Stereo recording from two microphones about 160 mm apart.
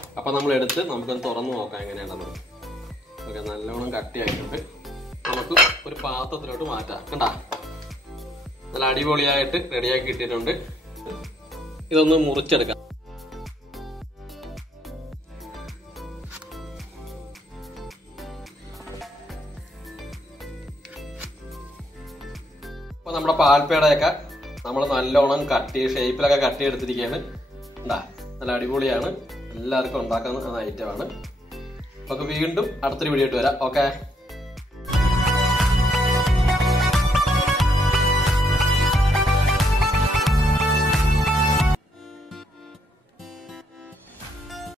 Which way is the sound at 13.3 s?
Centre (ahead or behind).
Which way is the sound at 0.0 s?
10° right (ahead or behind).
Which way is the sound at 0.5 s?
5° right (ahead or behind).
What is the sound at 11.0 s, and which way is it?
Music, centre (ahead or behind).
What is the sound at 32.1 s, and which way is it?
A man's voice, centre (ahead or behind).